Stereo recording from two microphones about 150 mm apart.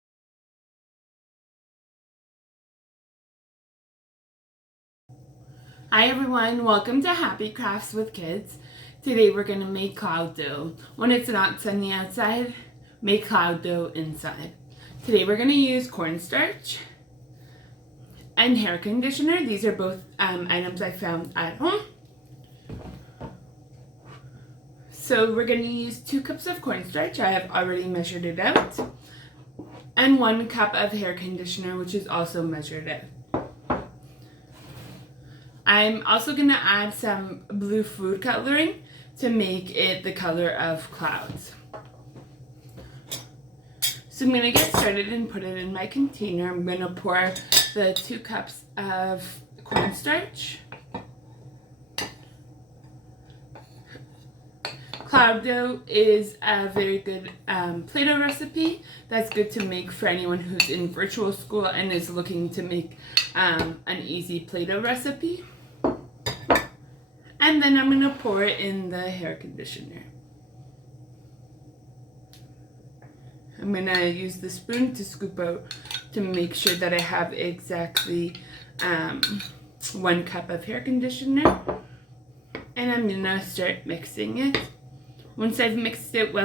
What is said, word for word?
Hi everyone, welcome to Happy Crafts with Kids. Today we're going to make cloud dough. When it's not sunny outside, make cloud dough inside. Today we're going to use cornstarch and hair conditioner. These are both um, items I found at home. So we're going to use two cups of cornstarch. I have already measured it out. And one cup of hair conditioner, which is also measured out. I'm also going to add some blue food coloring to make it the color of clouds. So I'm going to get started and put it in my container. I'm going to pour the two cups of cornstarch. Cloud dough is a very good um, Play-Doh recipe that's good to make for anyone who's in virtual school and is looking to make um, an easy Play-Doh recipe. And then I'm going to pour it in the hair conditioner. I'm going to use the spoon to scoop out to make sure that I have exactly um, one cup of hair conditioner. And I'm going to start mixing it. Once I've mixed it well,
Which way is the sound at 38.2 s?
20° left (ahead or behind).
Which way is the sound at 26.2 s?
20° left (ahead or behind).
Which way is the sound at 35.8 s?
20° left (ahead or behind).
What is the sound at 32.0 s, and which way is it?
Speech, 20° left (ahead or behind).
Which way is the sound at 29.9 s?
25° left (ahead or behind).